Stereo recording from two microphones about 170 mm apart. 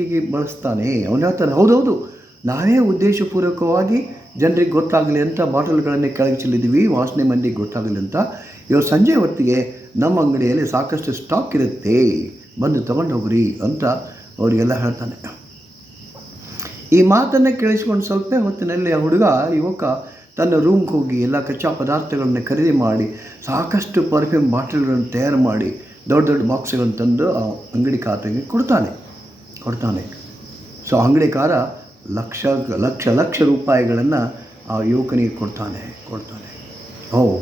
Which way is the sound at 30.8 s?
15° right (ahead or behind).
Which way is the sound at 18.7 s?
15° right (ahead or behind).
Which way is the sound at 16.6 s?
15° right (ahead or behind).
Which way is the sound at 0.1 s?
15° right (ahead or behind).